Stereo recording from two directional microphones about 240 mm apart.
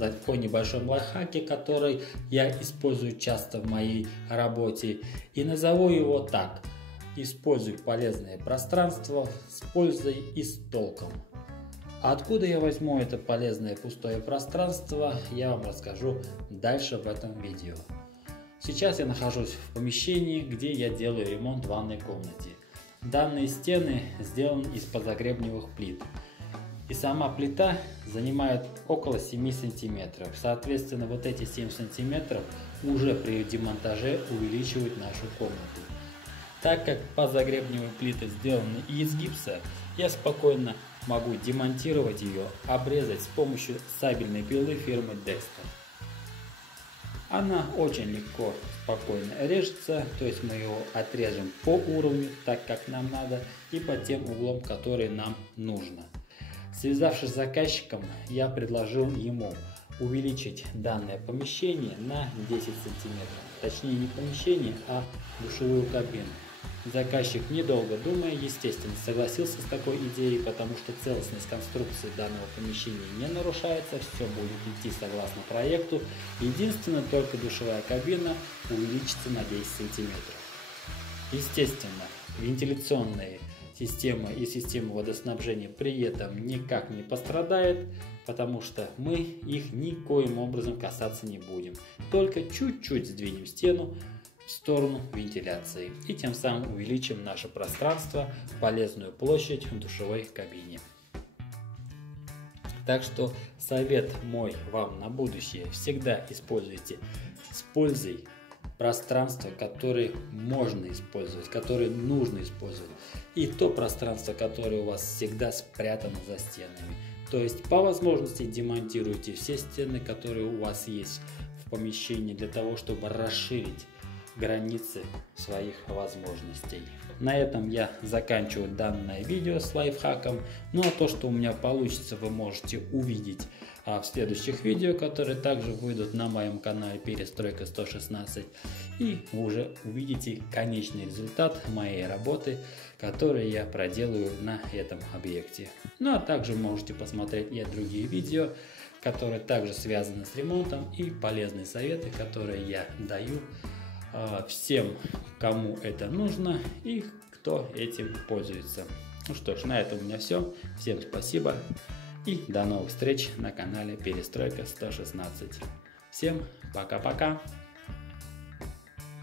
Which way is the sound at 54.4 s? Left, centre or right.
Left.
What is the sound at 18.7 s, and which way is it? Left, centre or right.
Speech, left.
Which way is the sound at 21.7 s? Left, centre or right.
Left.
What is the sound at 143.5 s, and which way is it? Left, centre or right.
Speech, left.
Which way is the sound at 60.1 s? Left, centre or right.
Left.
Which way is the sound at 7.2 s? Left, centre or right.
Left.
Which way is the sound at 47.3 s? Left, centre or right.
Left.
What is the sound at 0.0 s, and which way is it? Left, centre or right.
Speech, left.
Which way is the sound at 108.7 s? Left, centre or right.
Left.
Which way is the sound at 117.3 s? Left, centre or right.
Left.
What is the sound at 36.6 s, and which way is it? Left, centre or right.
Speech, left.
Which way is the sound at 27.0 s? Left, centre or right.
Left.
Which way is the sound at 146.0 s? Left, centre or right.
Left.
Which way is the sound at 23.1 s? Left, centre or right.
Left.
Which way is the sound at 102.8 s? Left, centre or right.
Left.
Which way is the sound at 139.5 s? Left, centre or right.
Left.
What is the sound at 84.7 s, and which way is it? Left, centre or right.
Speech, left.